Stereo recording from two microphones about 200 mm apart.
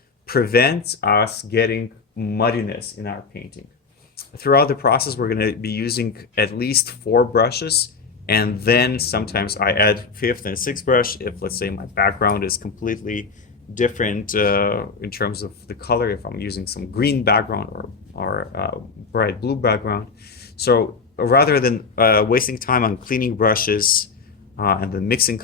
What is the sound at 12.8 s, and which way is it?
Speech, 40° left (ahead or behind).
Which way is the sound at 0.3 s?
50° left (ahead or behind).